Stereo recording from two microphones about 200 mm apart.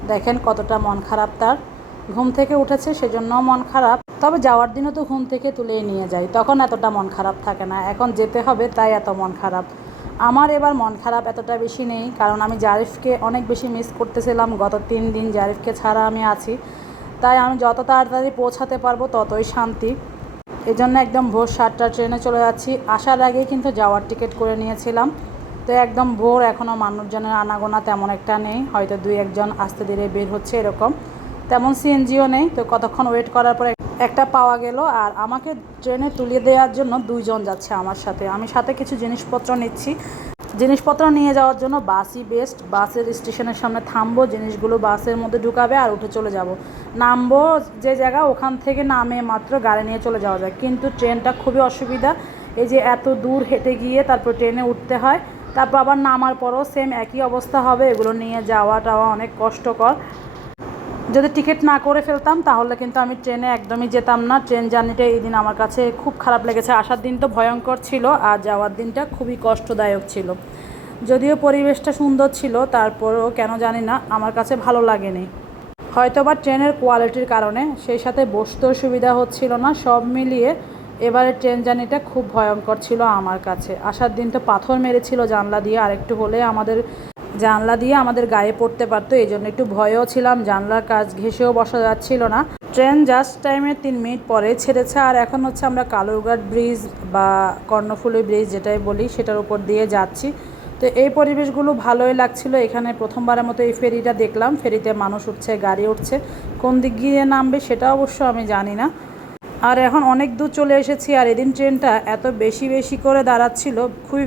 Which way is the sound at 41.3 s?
15° left (ahead or behind).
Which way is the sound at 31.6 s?
20° left (ahead or behind).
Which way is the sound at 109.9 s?
10° left (ahead or behind).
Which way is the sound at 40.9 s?
Centre (ahead or behind).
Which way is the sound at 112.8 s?
Centre (ahead or behind).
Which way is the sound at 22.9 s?
20° left (ahead or behind).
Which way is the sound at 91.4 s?
20° left (ahead or behind).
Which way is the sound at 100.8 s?
20° left (ahead or behind).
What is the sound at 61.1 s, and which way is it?
A woman's voice, 10° left (ahead or behind).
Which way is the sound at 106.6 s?
Centre (ahead or behind).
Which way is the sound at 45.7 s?
20° left (ahead or behind).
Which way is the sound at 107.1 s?
20° left (ahead or behind).